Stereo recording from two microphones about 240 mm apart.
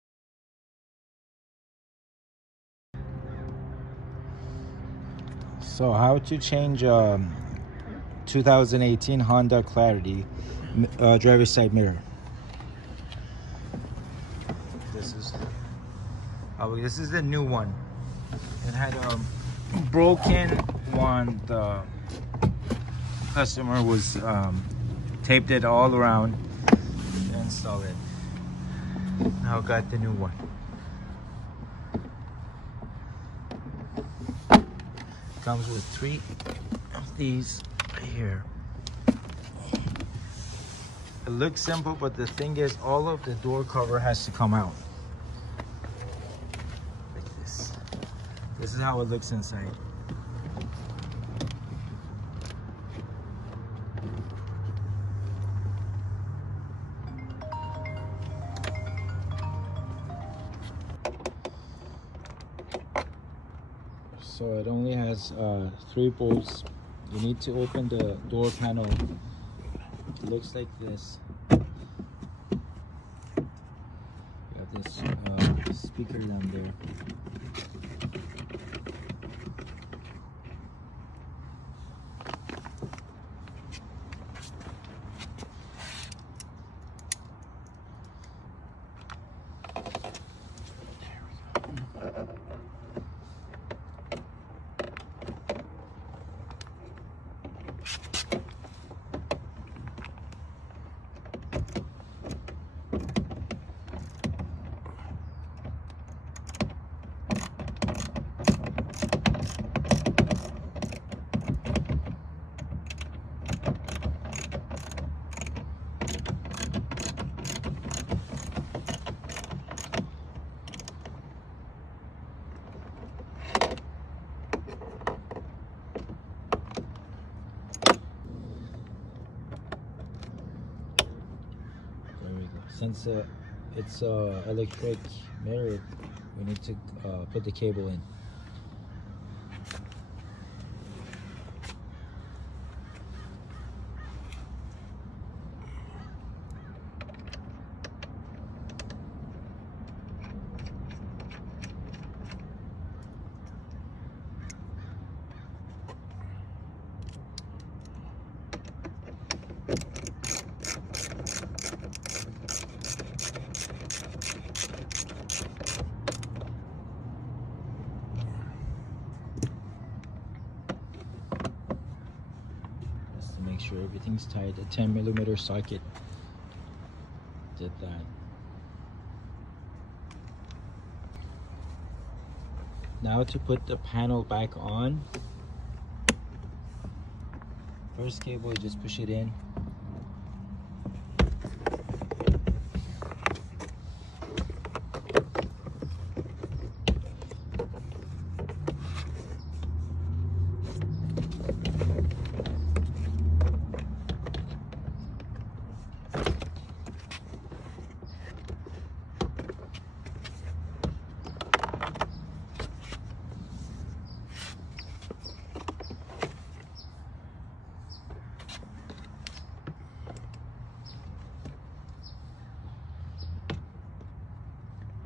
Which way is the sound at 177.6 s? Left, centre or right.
Right.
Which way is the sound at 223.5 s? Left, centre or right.
Centre.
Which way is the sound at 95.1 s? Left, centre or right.
Right.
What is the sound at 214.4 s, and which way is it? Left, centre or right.
Crow, centre.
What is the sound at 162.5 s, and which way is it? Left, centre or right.
Ratchet, centre.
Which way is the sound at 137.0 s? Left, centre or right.
Right.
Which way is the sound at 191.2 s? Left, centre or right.
Centre.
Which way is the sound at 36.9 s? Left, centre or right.
Centre.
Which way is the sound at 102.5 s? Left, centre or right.
Right.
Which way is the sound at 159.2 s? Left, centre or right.
Centre.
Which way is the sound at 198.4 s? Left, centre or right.
Centre.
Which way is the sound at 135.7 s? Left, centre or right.
Centre.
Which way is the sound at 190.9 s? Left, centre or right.
Centre.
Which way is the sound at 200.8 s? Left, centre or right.
Centre.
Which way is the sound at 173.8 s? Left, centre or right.
Centre.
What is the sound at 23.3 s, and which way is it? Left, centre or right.
Speech, centre.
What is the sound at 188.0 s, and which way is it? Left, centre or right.
Speech, centre.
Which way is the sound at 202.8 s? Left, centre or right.
Centre.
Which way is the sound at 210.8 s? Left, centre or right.
Centre.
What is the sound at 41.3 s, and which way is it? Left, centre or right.
Speech, centre.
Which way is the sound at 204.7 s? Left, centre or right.
Centre.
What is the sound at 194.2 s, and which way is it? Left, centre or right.
Vehicle, centre.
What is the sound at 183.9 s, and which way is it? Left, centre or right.
Speech, centre.